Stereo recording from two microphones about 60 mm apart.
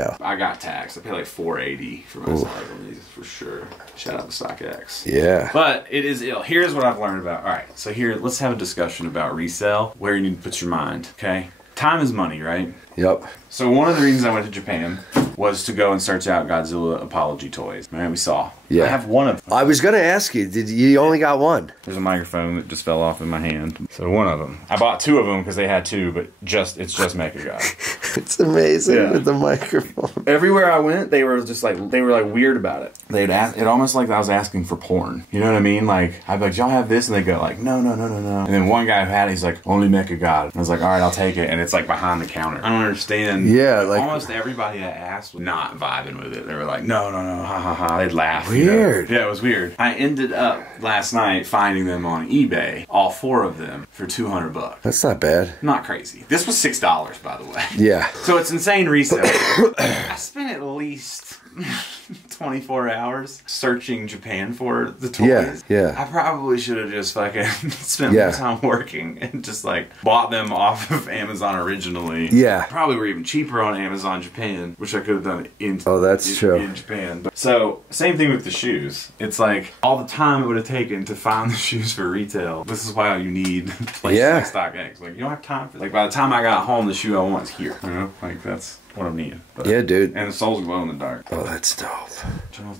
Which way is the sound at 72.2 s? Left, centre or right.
Right.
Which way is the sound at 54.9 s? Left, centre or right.
Right.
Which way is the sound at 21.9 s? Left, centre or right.
Right.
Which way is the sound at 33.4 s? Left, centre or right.
Right.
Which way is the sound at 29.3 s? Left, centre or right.
Centre.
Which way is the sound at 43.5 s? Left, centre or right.
Centre.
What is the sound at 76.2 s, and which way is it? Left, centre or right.
Speech, right.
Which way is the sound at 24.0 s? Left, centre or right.
Centre.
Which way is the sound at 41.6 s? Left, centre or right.
Centre.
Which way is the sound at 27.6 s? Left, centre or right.
Centre.